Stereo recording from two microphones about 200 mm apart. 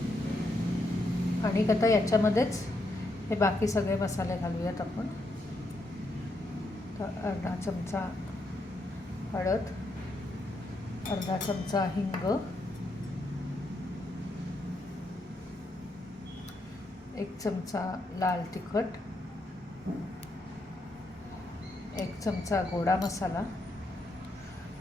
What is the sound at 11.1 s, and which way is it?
A woman's voice, 15° left (ahead or behind).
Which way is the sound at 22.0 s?
15° left (ahead or behind).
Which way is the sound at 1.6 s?
15° left (ahead or behind).